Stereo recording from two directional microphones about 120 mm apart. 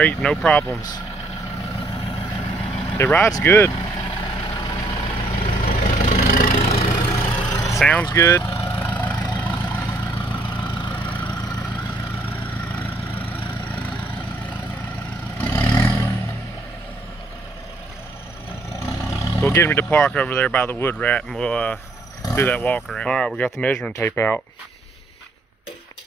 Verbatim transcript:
Great, no problems. It rides good. Sounds good. We'll get him to park over there by the wood rat and we'll uh, do that walk around. All right, we got the measuring tape out.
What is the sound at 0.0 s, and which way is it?
Speech, 10° left (ahead or behind).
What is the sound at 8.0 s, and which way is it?
Speech, 25° left (ahead or behind).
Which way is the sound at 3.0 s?
20° left (ahead or behind).